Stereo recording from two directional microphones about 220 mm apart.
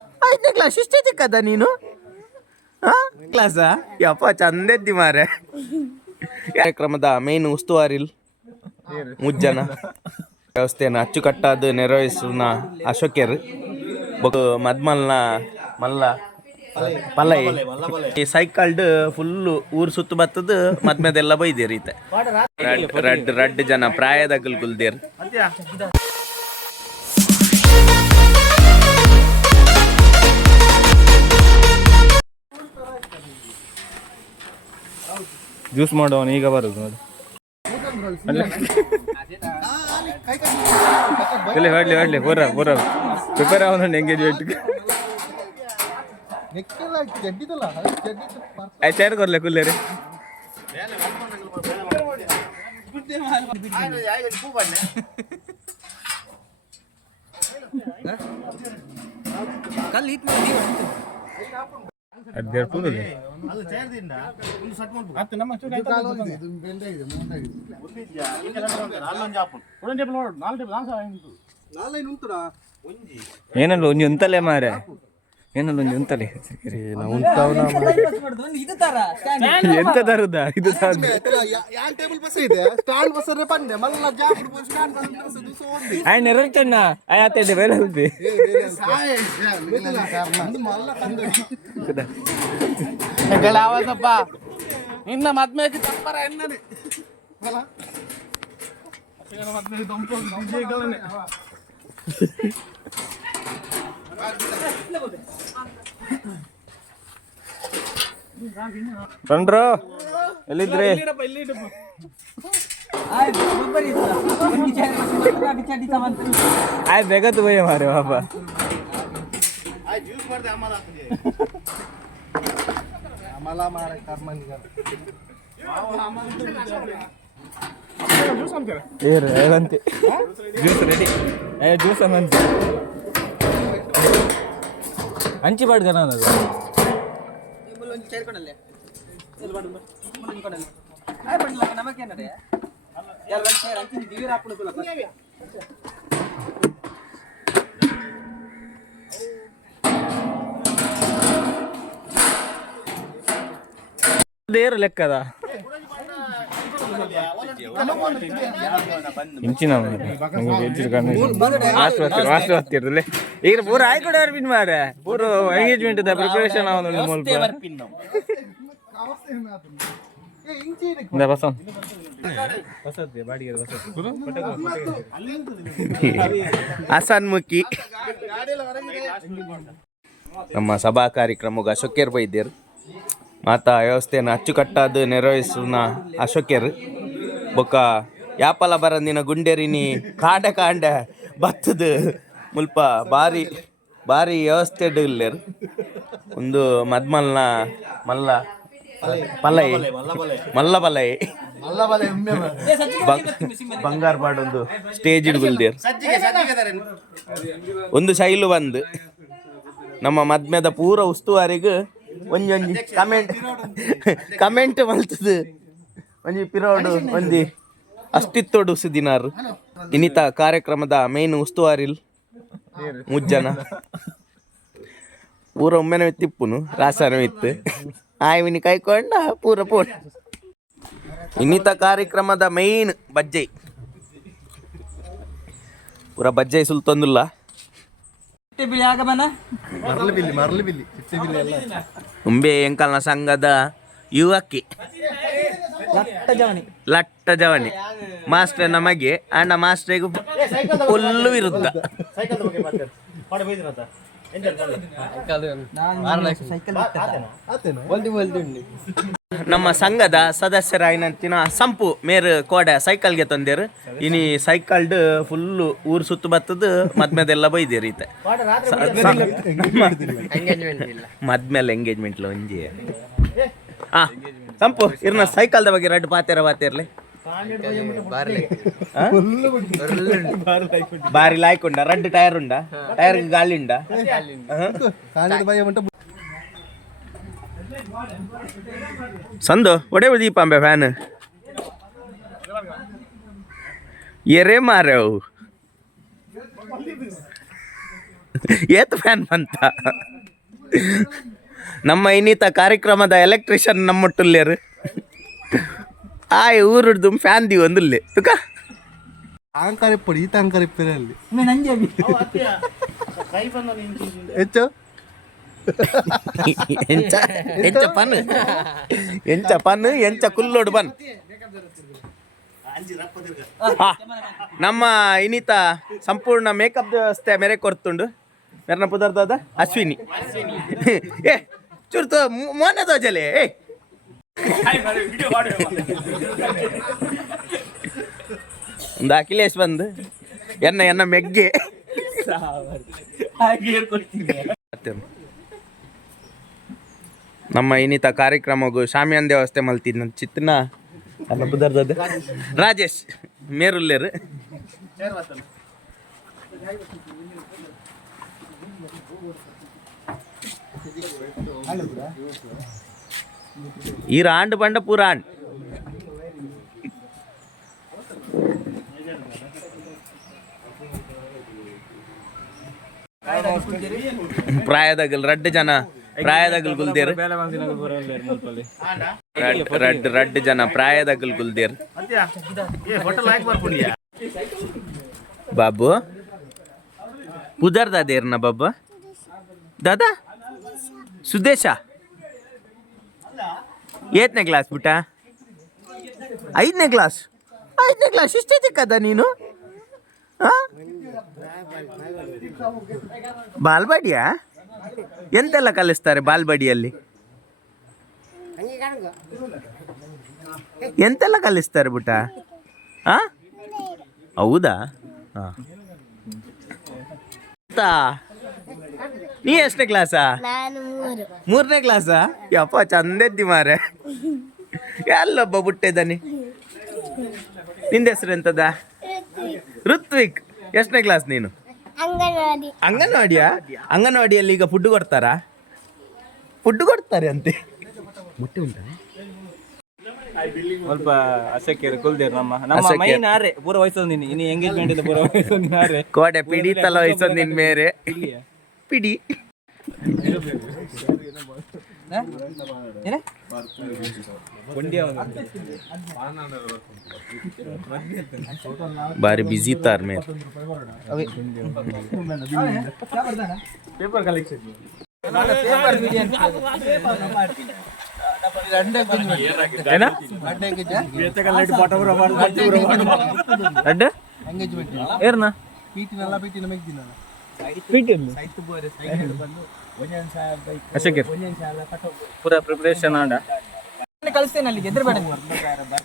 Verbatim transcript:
ಐದನೇ ಕ್ಲಾಸ್ ಇಷ್ಟೇ ಚಿಕ್ಕದ ನೀನು? ಹಾಂ ಕ್ಲಾಸಾ? ಯಪ್ಪ ಚಂದದ್ದಿ ಮಾರೆ. ಕಾರ್ಯಕ್ರಮದ ಮೇನ್ ಉಸ್ತುವಾರಿ ಮುಜ್ಜನ ವ್ಯವಸ್ಥೆಯನ್ನು ಅಚ್ಚುಕಟ್ಟಾದ ನೆರವೇರಿಸಿನ ಅಶೋಕ್ಯರು ಬೊಕ ಮದ್ಮಲ್ನ ಮಲ್ಲ ಪಲೈ ಈ ಸೈಕಲ್ಡ್ ಫುಲ್ಲು ಊರು ಸುತ್ತು ಬತ್ತದ ಮದ್ಮೆದೆಲ್ಲ ಬೈದೇರಿ ಈತ ರಡ್ ರಡ್ ಜನ ಪ್ರಾಯದ ಗುಲ್ಗುಲ್ದೇರ್. ಜ್ಯೂಸ್ ಮಾಡೋನು ಈಗ ಬರೋದು ನೋಡಿ. ಇಲ್ಲಿ ಹೊಡ್ಲಿ ಹೊಡ್ಲಿ ಪೂರ ಪೂರ ಪ್ರಿಪೇರ್ ಅವನು ಎಂಗೇಜ್ಮೆಂಟ್ ಚೇರ್ ಕೊರ್ಲೆ ಕುಲ್ಲೇರಿ ಏನಲ್ಲ ಒಂಜಿ ಉಂತಲೆ ಮಾರೆ ಏನಲ್ಲ ಒಂಜಿ ಉಂತಲೆ ಎಂತ ತರುದ ಇದು ఆయన నెరవేర్చన్నా అయ్యాతే వేరే ఉంది నిన్న మద్మేకి తప్పరా ఎన్నది ರಂಡ್ರು ಎಲ್ಲಿದ್ರಿ? ಆಯ್ ಬೇಗತ್ತು ಬಯ್ಯ ಮಾರೆ ಬಾಬಾ ಏರಂತೆ ಜ್ಯೂಸ್ ರೆಡಿ ಏ ಜ್ಯೂಸ್ ಅನ್ನಂತ ಹಂಚಿ ಬಾಡ್ ಜನ ಅದು ದೇರು ಲೆಕ್ಕದ ಇಂಚಿನ ಆಸ್ವಾಸ್ತಿರಲಿ ಈಗ ಪೂರ ಆಯ್ಕೊಡ ಪಿನ್ ಮಾರೆ ಪೂರ ಎಂಗೇಜ್ಮೆಂಟ್ ಪ್ರಿಪರೇಷನ್ ಅವನು ಬಸ ಹಸನ್ಮುಖಿ ನಮ್ಮ ಸಭಾ ಕಾರ್ಯಕ್ರಮಕ್ಕೆ ಅಶೋಕ್ಯರು ಬೈದ್ಯರು ಮಾತಾ ವ್ಯವಸ್ಥೆಯನ್ನು ಅಚ್ಚುಕಟ್ಟಾದ ನೆರವೇರಿಸಿನ ಅಶೋಕ್ಯರು ಬೊಕ್ಕ ಯಾಪಲ ಬರಂದಿನ ಗುಂಡೇರಿನಿ ಕಾಂಡ ಕಾಂಡ ಬತ್ತದ ಮುಲ್ಪ ಭಾರಿ ಭಾರಿ ವ್ಯವಸ್ಥೆ ಇಲ್ಲೇರು ಒಂದು ಮದ್ಮಲ್ನ ಮಲ್ಲ ಪಲೈ ಮಲ್ಲ ಪಲೈ ಬಂಗಾರ ಪಾಡೊಂದು ಸ್ಟೇಜ್ ಇಡ್ಗುಲ್ದೇರು ಒಂದು ಶೈಲು ಬಂದು ನಮ್ಮ ಮದ್ಮೆದ ಪೂರ ಉಸ್ತುವಾರಿಗೆ ಒಂಜಿ ಒಂಜಿ ಕಮೆಂಟ್ ಕಮೆಂಟ್ ಮಲ್ತದು ಒಂಜಿ ಪಿರೋಡು ಒಂಜಿ ಅಸ್ತಿತ್ವಡು ಸುದಿನಾರು ಇನ್ನಿತ ಕಾರ್ಯಕ್ರಮದ ಮೇನ್ ಉಸ್ತುವಾರಿಲ್ ಮುಜ್ಜನ ಪೂರ ಒಮ್ಮೆನ ತಿಪ್ಪುನು ರಾಸನ ಇತ್ತು ಆಯ್ವಿನಿ ಕೈಕೊಂಡ ಪೂರ ಪೋಣ ಇನ್ನಿತ ಕಾರ್ಯಕ್ರಮದ ಮೇನ್ ಬಜ್ಜೈ ಪೂರ ಬಜ್ಜೈ ಸುಲ್ತೊಂದುಲ್ಲ ಉಂಬೆ ಎಂಕಲ್ನ ಸಂಘದ ಯುವಕಿ ಲಟ್ಟ ಜವನಿ ಮಾಸ್ಟರ್ ನಮಗೆ ಅಣ್ಣ ಮಾಸ್ಟರ್ಗೂ ಫುಲ್ಲು ವಿರುದ್ಧ ನಮ್ಮ ಸಂಘದ ಸದಸ್ಯರಾಗಿನ ಸಂಪು ಮೇರ್ ಕೋಡೆ ಸೈಕಲ್ಗೆ ತಂದೇರು ಇನಿ ಸೈಕಲ್ಡ್ ಫುಲ್ಲು ಊರು ಸುತ್ತು ಬತ್ತದ ಮದ್ಮೇದೆಲ್ಲ ಬೈದೇರಿ ಈತ ಮದ್ಮೇಲೆ ಎಂಗೇಜ್ಮೆಂಟ್ ಒಂಜಿ ಆ ಸಂಪು ಇರ್ನ ಸೈಕಲ್ದ ಬಗ್ಗೆ ರಡ್ಡು ಪಾತೆರ ಪಾತೆರ್ಲಿ ಬಾರಿ ಲಾಯ್ಕೊಂಡ ರಡ್ಡು ಟೈರ್ ಉಂಡ ಟೈರ್ ಗಾಳಿ ಉಂಡ ಸಂದು ಒಡೆ ದೀಪ ಅಂಬೆ ಫ್ಯಾನ್ ಎರೆ ಮಾರವು ಏತ್ ಫ್ಯಾನ್ ಅಂತ ನಮ್ಮ ಇನ್ನಿತ ಕಾರ್ಯಕ್ರಮದ electrician ನಮ್ಮೊಟ್ಟುಲ್ಲೇರು I ಊರುಡ್ದು fan the ಒಂದುಲ್ಲೆ ತುಕ anchor ಇಪ್ಪಡಿ ಈತ ಆಂಕರ್ ಇಪ್ಪರಲ್ಲಿ ಹೆಚ್ಚು ಎಂಚ ಎಂಚ ಪನ್ ಎಂಚ ಪನ್ ಎಂಚ ಕುಲ್ಲೋಡು ಬನ್ ನಮ್ಮ ಇನ್ನಿತ ಸಂಪೂರ್ಣ ಮೇಕಪ್ ವ್ಯವಸ್ಥೆ ಮೇರೆ ಕೊರ್ತುಂಡು ಮೇರ್ನ ಪುದರ್ದಾದ ಅಶ್ವಿನಿ ಏ ಚುರ್ತು ಮೊನ್ನೆ ತೋಜಲೆ ಏ ಒಂದು ಅಖಿಲೇಶ್ ಬಂದು ಎನ್ನ ಎನ್ನ ಮೆಗ್ಗೆ ನಮ್ಮ ಇನ್ನಿತ ಕಾರ್ಯಕ್ರಮಗೂ ಶಾಮಿಯಾನ್ ವ್ಯವಸ್ಥೆ ಮಲ್ತಿದ್ ನನ್ನ ಚಿತ್ತನ ಅಲ್ಲ ಬುದರ್ದದ ರಾಜೇಶ್ ಮೇರುಲ್ಲೇರು ಈ ರಾಂಡ್ ಬಂಡ ಪುರಾಣ್ ಪ್ರಾಯದಾಗಲ್ ರಡ್ಡು ಜನ ಪ್ರಾಯದಾಗಲ್ ಗುಲ್ದೇರ್ ರಡ್ ರಡ್ಡು ಜನ ಪ್ರಾಯದಾಗಲ್ ಗುಲ್ದೇರ್ ಬಾಬು ಪುದರ್ ದಾದೇರ್ನ ಬಾಬಾ ದಾದಾ ಸುದೇಶ ಏತನೇ ಕ್ಲಾಸ್ ಬಿಟ್ಟ ಐದನೇ ಕ್ಲಾಸ್ ಐದನೇ ಕ್ಲಾಸ್ ಇಷ್ಟೇ ಚಿಕ್ಕದ ನೀನು ಬಾಲ್ಬಡಿಯಾ ಎಂತೆಲ್ಲ ಕಲಿಸ್ತಾರೆ ಬಾಲ್ಬಡಿಯಲ್ಲಿ ಎಂತೆಲ್ಲ ಕಲಿಸ್ತಾರೆ ಬಿಟ್ಟ ಆ ಹೌದಾ ಹಾಂ ನೀ ಎಷ್ಟನೇ ಕ್ಲಾಸಾ ಮೂರನೇ ಕ್ಲಾಸಾ ಯಪ್ಪ ಚಂದೆದ್ದಿ ಮಾರೆ ಎಲ್ಲೊಬ್ಬ ಬುಟ್ಟಿದ್ದಾನೆ ನಿಂದ ಹೆಸರು ಎಂತದ ಋತ್ವಿಕ್ ಎಷ್ಟನೇ ಕ್ಲಾಸ್ ನೀನು ಅಂಗನವಾಡಿಯಾ ಅಂಗನವಾಡಿಯಲ್ಲಿ ಈಗ ಫುಡ್ ಕೊಡ್ತಾರಾ ಫುಡ್ ಕೊಡ್ತಾರೆ ಅಂತೆ ಮುಟ್ಟೆ ಉಂಟಾ ಸ್ವಲ್ಪ ಅಸಕ್ಕಿರ ಕುಲ್ದೇರು ನಮ್ಮ ನಮ್ಮ ಮೈನ್ ಆರೆ ಪೂರ ವಯಸ್ಸೊಂದಿನಿ ಇನ್ನು ಎಂಗೇಜ್ಮೆಂಟ್ ಇದೆ ಪೂರ ವಯಸ್ಸೊಂದಿನ ಆರೆ ಕೋಡೆ ಪಿಡಿ ತಲ ವಯಸ್ಸೊಂದಿನ ಮೇರೆ ಪಿಡಿ ಬಾರಿ ಬಿಜಿ ತಾರ್ ಮೇರೆ ಪೇಪರ್ ಕಲೆಕ್ಷನ್ ಪೂರಾ ಪ್ರಿಪರೇಷನ್ ಆಡ ಕಳಿಸ್ತೇನೆ ಅಲ್ಲಿಗೆ ಎದುರು ಬೇಡ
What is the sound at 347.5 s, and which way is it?
Speech, 5° right (ahead or behind).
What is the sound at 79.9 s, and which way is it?
Speech, 5° right (ahead or behind).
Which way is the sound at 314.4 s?
5° left (ahead or behind).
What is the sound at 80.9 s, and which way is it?
Speech, 55° right (ahead or behind).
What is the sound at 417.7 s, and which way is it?
Speech, centre (ahead or behind).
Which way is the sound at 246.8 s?
10° right (ahead or behind).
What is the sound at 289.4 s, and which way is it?
A man's voice, 5° right (ahead or behind).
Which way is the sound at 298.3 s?
5° right (ahead or behind).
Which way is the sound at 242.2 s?
Centre (ahead or behind).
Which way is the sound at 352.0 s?
5° right (ahead or behind).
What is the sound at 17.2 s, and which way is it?
Speech, 5° right (ahead or behind).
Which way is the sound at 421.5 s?
25° right (ahead or behind).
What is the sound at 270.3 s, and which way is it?
A man's voice, 15° right (ahead or behind).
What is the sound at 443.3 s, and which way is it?
Speech, 30° right (ahead or behind).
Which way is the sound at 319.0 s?
15° right (ahead or behind).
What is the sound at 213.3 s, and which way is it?
Speech, 30° right (ahead or behind).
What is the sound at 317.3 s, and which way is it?
A woman's voice, 35° right (ahead or behind).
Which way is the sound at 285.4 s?
50° left (ahead or behind).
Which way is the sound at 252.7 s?
25° left (ahead or behind).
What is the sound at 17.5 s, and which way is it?
Speech, 25° right (ahead or behind).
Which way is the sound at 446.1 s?
5° right (ahead or behind).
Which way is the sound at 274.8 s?
10° right (ahead or behind).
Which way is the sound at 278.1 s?
10° right (ahead or behind).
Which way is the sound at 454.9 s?
50° right (ahead or behind).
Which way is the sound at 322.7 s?
25° right (ahead or behind).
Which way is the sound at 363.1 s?
30° right (ahead or behind).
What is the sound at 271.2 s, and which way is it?
Speech, centre (ahead or behind).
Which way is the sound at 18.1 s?
Centre (ahead or behind).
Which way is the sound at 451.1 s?
35° left (ahead or behind).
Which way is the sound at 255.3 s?
Centre (ahead or behind).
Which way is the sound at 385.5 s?
Centre (ahead or behind).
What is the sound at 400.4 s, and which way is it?
A man's voice, 15° right (ahead or behind).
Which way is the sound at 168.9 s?
40° left (ahead or behind).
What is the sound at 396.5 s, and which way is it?
A man's voice, 10° right (ahead or behind).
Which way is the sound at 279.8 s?
15° right (ahead or behind).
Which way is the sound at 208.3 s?
Centre (ahead or behind).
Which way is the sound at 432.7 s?
25° right (ahead or behind).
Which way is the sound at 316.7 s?
15° right (ahead or behind).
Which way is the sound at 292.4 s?
10° left (ahead or behind).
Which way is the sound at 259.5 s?
5° left (ahead or behind).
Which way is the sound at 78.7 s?
5° left (ahead or behind).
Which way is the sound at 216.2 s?
10° right (ahead or behind).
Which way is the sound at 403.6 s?
15° right (ahead or behind).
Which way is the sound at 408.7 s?
50° right (ahead or behind).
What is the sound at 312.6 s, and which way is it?
Speech, 10° right (ahead or behind).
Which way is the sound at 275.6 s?
10° left (ahead or behind).